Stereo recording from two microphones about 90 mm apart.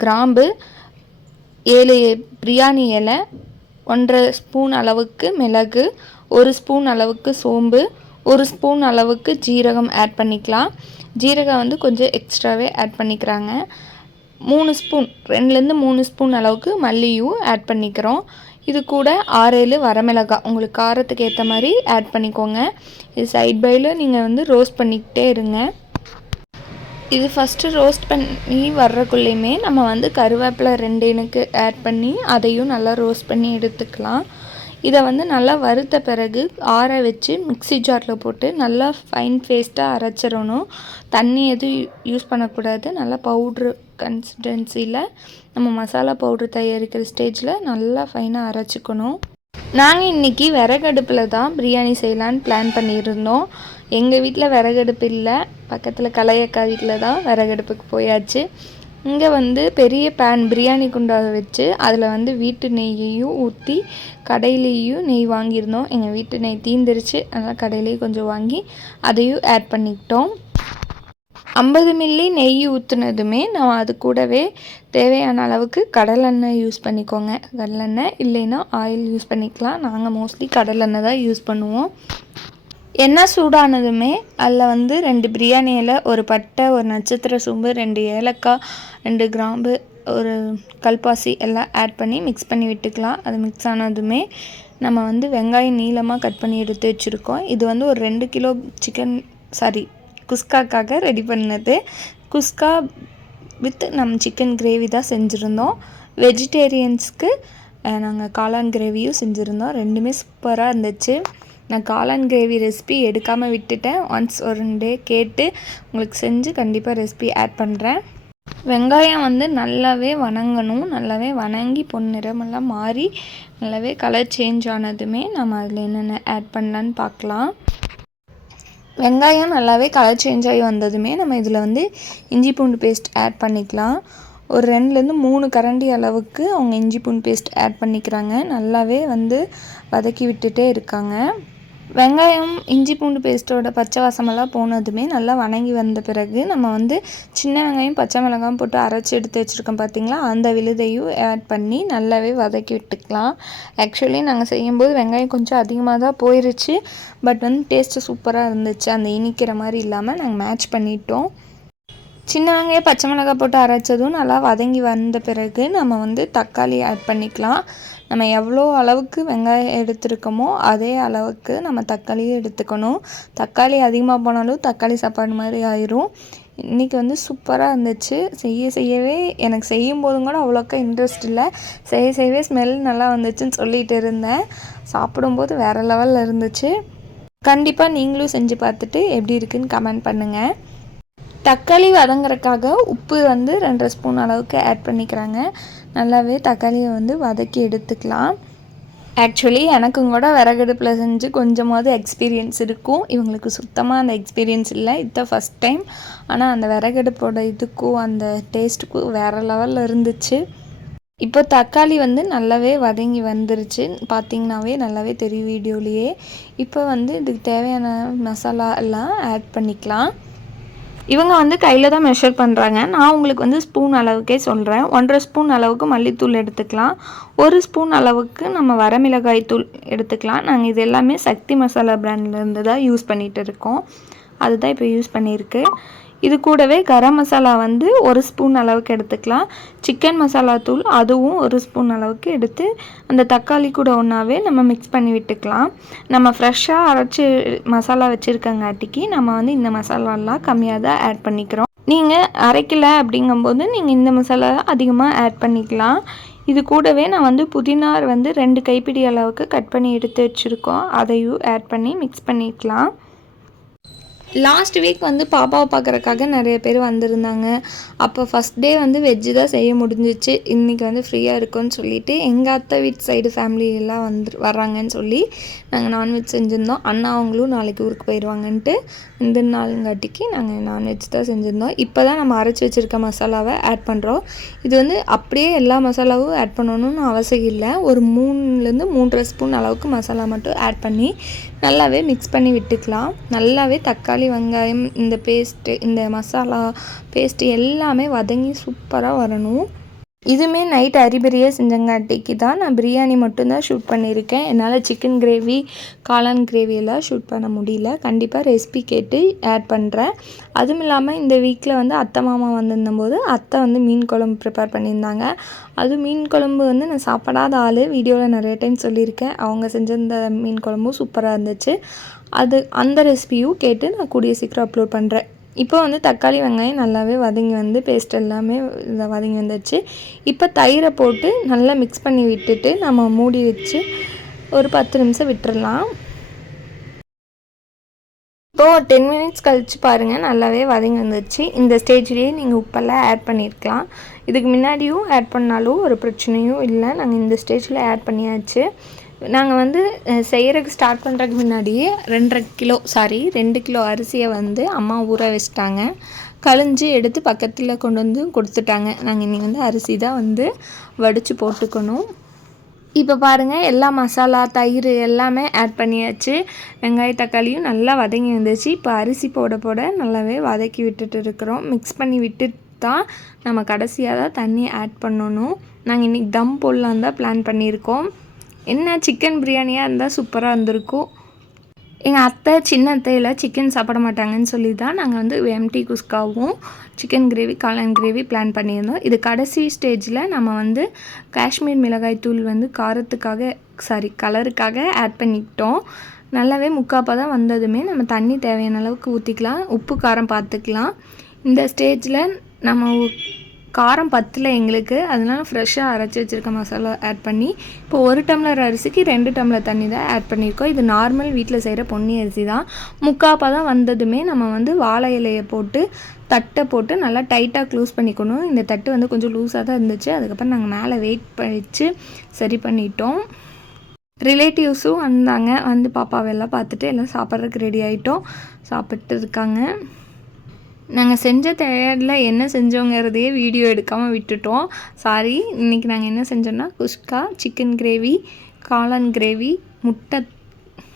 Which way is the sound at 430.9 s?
35° left (ahead or behind).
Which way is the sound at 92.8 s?
25° left (ahead or behind).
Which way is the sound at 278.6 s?
45° left (ahead or behind).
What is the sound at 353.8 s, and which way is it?
A woman's voice, 25° left (ahead or behind).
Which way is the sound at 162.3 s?
50° left (ahead or behind).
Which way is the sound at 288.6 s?
45° left (ahead or behind).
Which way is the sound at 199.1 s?
70° left (ahead or behind).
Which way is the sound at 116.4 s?
30° left (ahead or behind).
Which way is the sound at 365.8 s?
20° left (ahead or behind).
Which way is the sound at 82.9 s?
35° left (ahead or behind).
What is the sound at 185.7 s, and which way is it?
A woman's voice, 35° left (ahead or behind).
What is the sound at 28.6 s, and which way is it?
A woman's voice, 20° left (ahead or behind).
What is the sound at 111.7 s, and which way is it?
A woman's voice, 40° left (ahead or behind).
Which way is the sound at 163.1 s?
35° left (ahead or behind).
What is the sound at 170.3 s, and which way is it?
A woman's voice, 25° left (ahead or behind).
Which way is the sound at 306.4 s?
40° left (ahead or behind).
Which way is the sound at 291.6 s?
40° left (ahead or behind).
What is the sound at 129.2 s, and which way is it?
A woman's voice, 40° left (ahead or behind).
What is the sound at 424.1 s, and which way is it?
Speech, 35° left (ahead or behind).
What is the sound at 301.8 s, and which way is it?
A woman's voice, 30° left (ahead or behind).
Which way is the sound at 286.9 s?
40° left (ahead or behind).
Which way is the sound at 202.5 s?
45° left (ahead or behind).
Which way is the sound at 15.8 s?
15° left (ahead or behind).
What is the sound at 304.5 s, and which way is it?
A woman's voice, 25° left (ahead or behind).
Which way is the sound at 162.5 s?
40° left (ahead or behind).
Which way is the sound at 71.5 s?
25° left (ahead or behind).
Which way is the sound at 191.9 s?
55° left (ahead or behind).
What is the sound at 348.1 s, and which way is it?
A woman's voice, 25° left (ahead or behind).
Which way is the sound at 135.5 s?
40° left (ahead or behind).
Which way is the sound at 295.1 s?
45° left (ahead or behind).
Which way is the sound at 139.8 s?
40° left (ahead or behind).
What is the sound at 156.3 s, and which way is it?
Speech, 5° right (ahead or behind).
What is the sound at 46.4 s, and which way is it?
A woman's voice, 25° left (ahead or behind).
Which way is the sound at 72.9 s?
10° left (ahead or behind).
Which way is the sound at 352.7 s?
65° left (ahead or behind).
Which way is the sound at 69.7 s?
35° left (ahead or behind).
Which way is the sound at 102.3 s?
20° left (ahead or behind).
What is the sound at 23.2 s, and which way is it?
A woman's voice, 25° left (ahead or behind).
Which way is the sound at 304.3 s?
45° left (ahead or behind).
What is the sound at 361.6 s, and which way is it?
A woman's voice, 40° left (ahead or behind).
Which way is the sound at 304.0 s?
35° left (ahead or behind).